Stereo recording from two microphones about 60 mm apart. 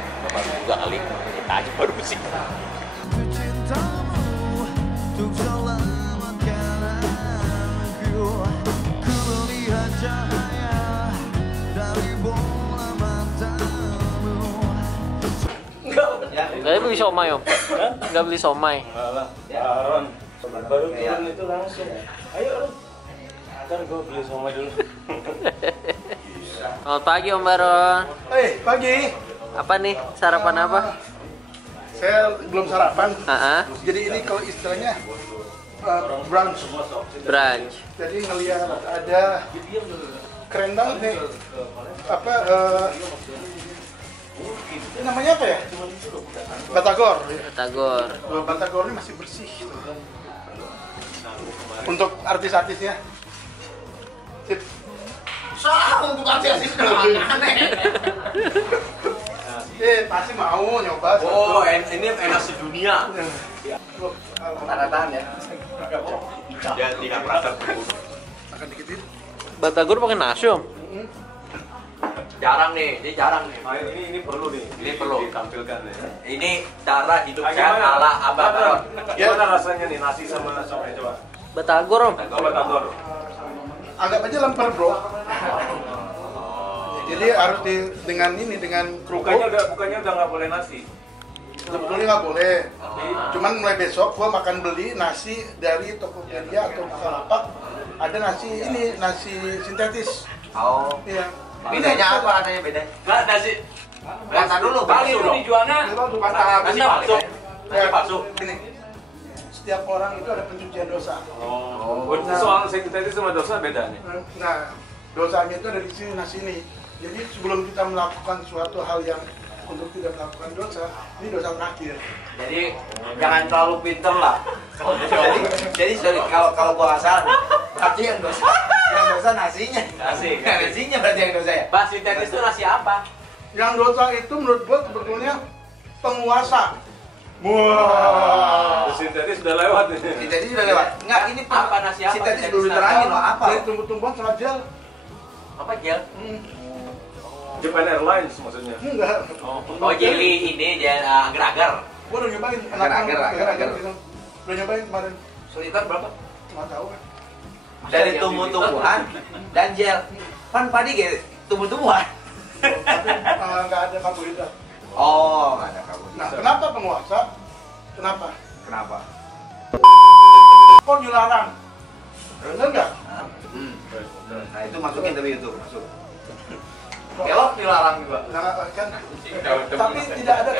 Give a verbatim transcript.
Baru juga kali, kita aja baru sih. Saya beli somai om, nggak beli somai. Alah, Aaron, baru turun itu langsung. Ayo Aaron, ntar gue beli somai dulu. Selamat pagi Om Baron. Hei, pagi. Apa nih? Sarapan apa? Saya belum sarapan. Uh-huh. Jadi ini kalau istilahnya uh, brunch. Brunch. Jadi ngelihat ada keren banget nih. Apa? Uh, ini namanya apa ya? Batagor. Batagor. Batagor ini masih bersih. Tuh. Untuk artis-artisnya. Sip. Soal untuk artis-artis aneh. Eh, pasti mau nyoba. Oh, en ini enak sedunia. Tahan-tahan ya. Dia tidak merasa terbunuh. Makan dikitin. Batagor pakai nasi om. Jarang nih, ini jarang nih. Nah, ini ini perlu nih. Ini perlu ditampilkan ya. Ini cara hidup sehat ala Abah Baron. Gimana rasanya nih nasi sama somai coba? Batagor om. Oh, Batagor. Anggap aja lemper bro. Jadi harus di, dengan ini dengan kerupuk. Bukannya udah bukannya udah nggak boleh nasi. Sebetulnya nggak boleh. Ah. Cuman mulai besok gua makan beli nasi dari Tokopedia atau Bukalapak. Ada nasi ini nasi sintetis. Oh. Iya. Bedanya apa katanya bedanya? Nggak nasi. Kata dulu. Kali itu dijualnya nasi palsu. Nasi palsu. Ini. Setiap orang itu ada pencucian dosa. Oh. Oh. Nah, soal sintetis sama dosa bedanya. Nah, dosanya itu ada di sini nasi ini. Jadi sebelum kita melakukan suatu hal yang untuk tidak melakukan dosa, ini dosa terakhir. Jadi jangan terlalu pinter lah. jadi jadi sorry, kalau kalau gua nggak salah, tapi yang dosa, yang dosa nasinya. Nasi. Nasinya berarti yang dosa ya. Bas sintetis itu nasi apa? Yang dosa itu menurut gua sebetulnya penguasa. Wah, wow. Sintetis udah lewat nih. Sintetis udah lewat. Enggak, ini apa nasi apa? Sintetis belum diterangin loh apa? Dari tumbuh-tumbuhan sama gel. Apa gel? Hmm. Japan Airlines maksudnya? Enggak. Oh, oh jelly ini dia uh, agar-agar. Gua udah nyobain agar-agar, agar-agar gitu. Udah nyobain kemarin. Seliter berapa? Nggak tahu kan. Dari tumbuh-tumbuhan dan gel. Kan padi kayak tumbuh-tumbuhan. Tapi nggak ada karbohidrat. Oh, nggak ada karbohidrat. Nah, kenapa penguasa? Kenapa? Kenapa? Kok dilarang? Bener nggak? Hmm. Nah itu masukin tapi itu masuk. Kelok dilarang juga. Nah, kan, tapi tidak ada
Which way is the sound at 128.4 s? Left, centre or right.
Right.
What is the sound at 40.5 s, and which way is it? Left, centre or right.
Speech, right.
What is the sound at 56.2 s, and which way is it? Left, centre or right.
Speech, centre.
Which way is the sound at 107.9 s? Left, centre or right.
Centre.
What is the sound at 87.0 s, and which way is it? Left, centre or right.
A man's voice, centre.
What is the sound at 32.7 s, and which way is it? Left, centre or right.
Speech, centre.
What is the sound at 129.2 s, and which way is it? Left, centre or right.
Speech, centre.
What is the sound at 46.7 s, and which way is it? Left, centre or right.
A man's voice, centre.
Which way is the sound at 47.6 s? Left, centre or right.
Centre.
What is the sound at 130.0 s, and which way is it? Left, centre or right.
Speech, right.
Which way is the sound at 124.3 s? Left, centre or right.
Centre.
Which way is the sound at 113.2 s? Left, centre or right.
Right.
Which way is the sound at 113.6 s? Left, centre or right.
Centre.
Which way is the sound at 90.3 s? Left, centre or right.
Centre.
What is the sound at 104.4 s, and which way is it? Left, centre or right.
A man's voice, right.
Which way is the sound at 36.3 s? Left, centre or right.
Centre.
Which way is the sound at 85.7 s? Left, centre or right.
Centre.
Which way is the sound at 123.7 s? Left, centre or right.
Centre.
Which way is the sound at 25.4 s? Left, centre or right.
Left.